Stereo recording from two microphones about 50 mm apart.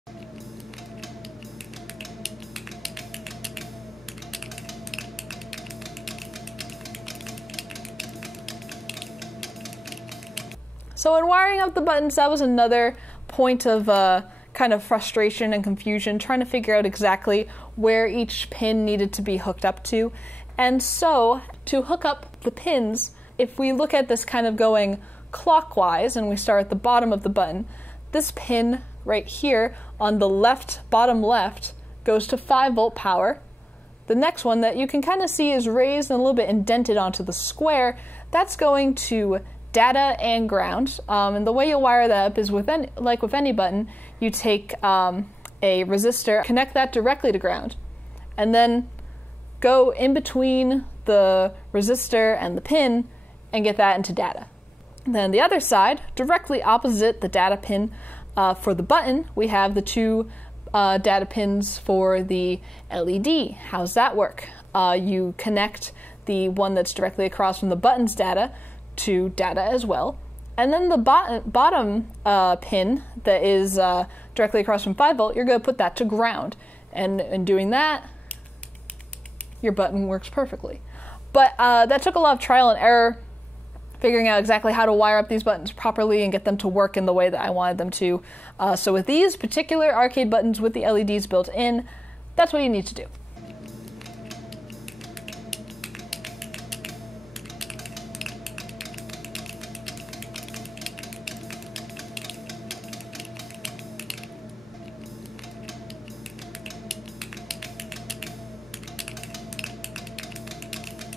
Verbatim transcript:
So in wiring up the buttons, that was another point of uh, kind of frustration and confusion, trying to figure out exactly where each pin needed to be hooked up to. And so, to hook up the pins, if we look at this kind of going clockwise, and we start at the bottom of the button, this pin right here on the left, bottom left, goes to five volt power. The next one that you can kind of see is raised and a little bit indented onto the square, that's going to data and ground, um, and the way you wire that up is with any, like with any button, you take um, a resistor, connect that directly to ground, and then go in between the resistor and the pin and get that into data. And then the other side, directly opposite the data pin uh, for the button, we have the two uh, data pins for the L E D. How's that work? Uh, you connect the one that's directly across from the button's data to data as well. And then the bot bottom uh, pin that is uh, directly across from five volt, you're going to put that to ground. And in doing that, your button works perfectly. But uh, that took a lot of trial and error, figuring out exactly how to wire up these buttons properly and get them to work in the way that I wanted them to. Uh, so with these particular arcade buttons with the L E Ds built in, that's what you need to do.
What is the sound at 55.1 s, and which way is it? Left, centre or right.
A woman's voice, left.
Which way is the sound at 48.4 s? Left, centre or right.
Left.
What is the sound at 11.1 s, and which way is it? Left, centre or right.
A woman's voice, left.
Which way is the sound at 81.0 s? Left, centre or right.
Left.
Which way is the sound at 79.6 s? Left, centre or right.
Left.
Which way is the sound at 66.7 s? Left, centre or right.
Left.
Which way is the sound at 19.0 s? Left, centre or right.
Left.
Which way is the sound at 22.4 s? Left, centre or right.
Left.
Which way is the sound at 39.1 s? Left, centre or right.
Left.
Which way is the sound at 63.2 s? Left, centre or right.
Left.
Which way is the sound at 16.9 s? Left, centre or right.
Left.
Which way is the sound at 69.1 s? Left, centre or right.
Left.